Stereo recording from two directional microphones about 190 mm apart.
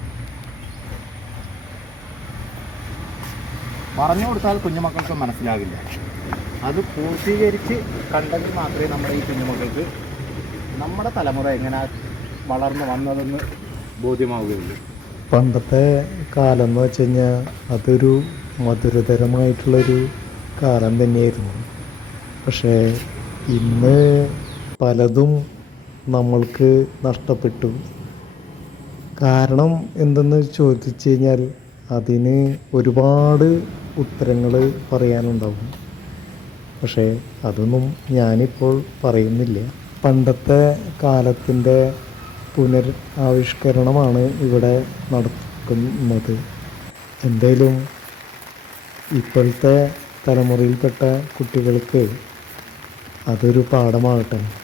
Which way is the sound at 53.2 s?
30° left (ahead or behind).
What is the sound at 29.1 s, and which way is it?
Speech, 25° left (ahead or behind).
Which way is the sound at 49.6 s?
30° left (ahead or behind).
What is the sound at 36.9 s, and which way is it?
Speech, 25° left (ahead or behind).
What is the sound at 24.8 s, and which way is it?
Speech, 25° left (ahead or behind).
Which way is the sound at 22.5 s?
25° left (ahead or behind).